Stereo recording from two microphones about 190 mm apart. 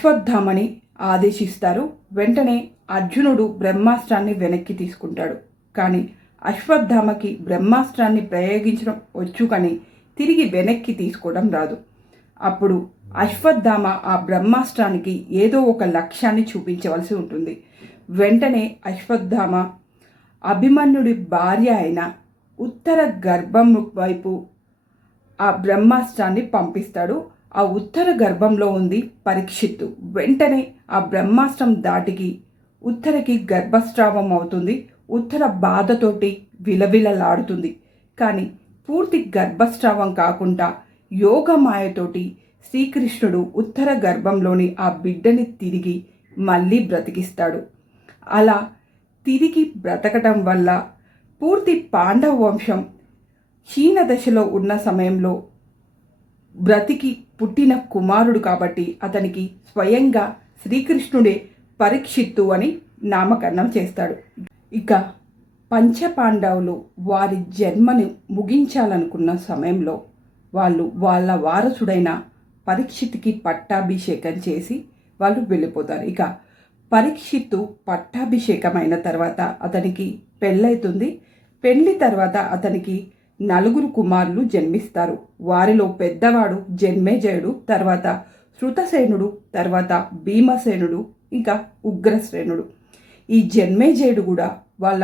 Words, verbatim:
అశ్వత్థామని ఆదేశిస్తారు. వెంటనే అర్జునుడు బ్రహ్మాస్త్రాన్ని వెనక్కి తీసుకుంటాడు. కానీ అశ్వత్థామకి బ్రహ్మాస్త్రాన్ని ప్రయోగించడం వచ్చు, కానీ తిరిగి వెనక్కి తీసుకోవడం రాదు. అప్పుడు అశ్వత్థామ ఆ బ్రహ్మాస్త్రానికి ఏదో ఒక లక్ష్యాన్ని చూపించవలసి ఉంటుంది. వెంటనే అశ్వత్థామ అభిమన్యుడి భార్య అయిన ఉత్తర గర్భం వైపు ఆ బ్రహ్మాస్త్రాన్ని పంపిస్తాడు. ఆ ఉత్తర గర్భంలో ఉంది పరీక్షిత్తు. వెంటనే ఆ బ్రహ్మాస్త్రం దాటికి ఉత్తరకి గర్భస్రావం అవుతుంది. ఉత్తర బాధతోటి విలవిలలాడుతుంది. కానీ పూర్తి గర్భస్రావం కాకుండా యోగమాయతోటి శ్రీకృష్ణుడు ఉత్తర గర్భంలోని ఆ బిడ్డని తిరిగి మళ్ళీ బ్రతికిస్తాడు. అలా తిరిగి బ్రతకటం వల్ల పూర్తి పాండవ వంశం క్షీణ దశలో ఉన్న సమయంలో బ్రతికి పుట్టిన కుమారుడు కాబట్టి అతనికి స్వయంగా శ్రీకృష్ణుడే పరీక్షిత్తు అని నామకరణం చేస్తాడు. ఇక పంచపాండవులు వారి జన్మను ముగించాలనుకున్న సమయంలో వాళ్ళు వాళ్ళ వారసుడైన పరీక్షిత్తుకి పట్టాభిషేకం చేసి వాళ్ళు వెళ్ళిపోతారు. ఇక పరీక్షిత్తు పట్టాభిషేకం అయిన తర్వాత అతనికి పెళ్ళైతుంది. పెళ్లి తర్వాత అతనికి నలుగురు కుమారులు జన్మిస్తారు. వారిలో పెద్దవాడు జన్మేజయుడు, తర్వాత శృతసేనుడు, తర్వాత భీమసేనుడు, ఇంకా ఉగ్రసేనుడు. ఈ జన్మేజయుడు కూడా వాళ్ళ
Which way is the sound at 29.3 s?
60° left (ahead or behind).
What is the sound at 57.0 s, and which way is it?
Speech, centre (ahead or behind).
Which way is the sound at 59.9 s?
Centre (ahead or behind).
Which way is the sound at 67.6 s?
5° left (ahead or behind).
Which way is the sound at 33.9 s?
Centre (ahead or behind).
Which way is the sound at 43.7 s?
Centre (ahead or behind).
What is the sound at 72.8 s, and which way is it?
Speech, 60° left (ahead or behind).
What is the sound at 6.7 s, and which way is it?
Speech, centre (ahead or behind).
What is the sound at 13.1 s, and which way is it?
Speech, 5° left (ahead or behind).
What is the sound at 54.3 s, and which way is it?
Speech, centre (ahead or behind).